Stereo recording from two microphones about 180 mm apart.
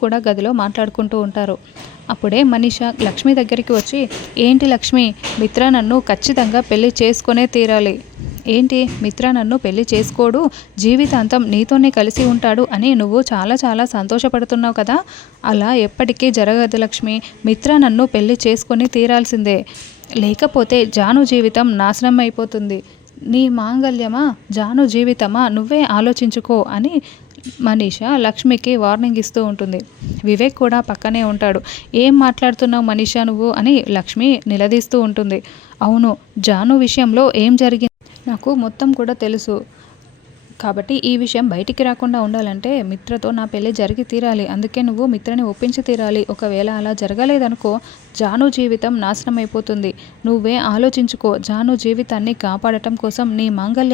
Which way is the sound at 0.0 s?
40° left (ahead or behind).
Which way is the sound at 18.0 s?
40° left (ahead or behind).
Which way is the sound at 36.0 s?
40° left (ahead or behind).